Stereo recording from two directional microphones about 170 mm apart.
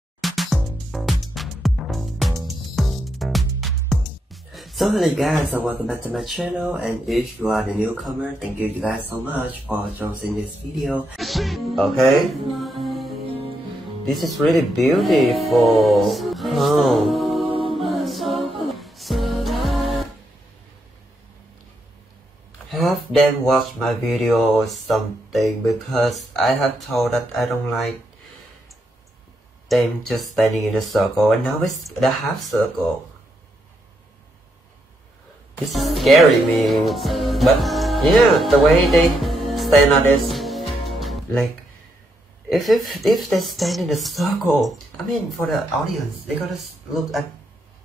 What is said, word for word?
So hello guys, and welcome back to my channel, and if you are the newcomer, thank you guys so much for joining this video. Okay, this is really beautiful. Oh. Have them watch my video or something, because I have told that I don't like them just standing in a circle, and now it's the half circle. This is scary me, but yeah, the way they stand on this, like, if if if they stand in a circle, I mean, for the audience, they gotta look at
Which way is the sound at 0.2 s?
Centre (ahead or behind).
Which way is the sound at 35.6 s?
Centre (ahead or behind).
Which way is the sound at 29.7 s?
Centre (ahead or behind).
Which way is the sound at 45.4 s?
20° left (ahead or behind).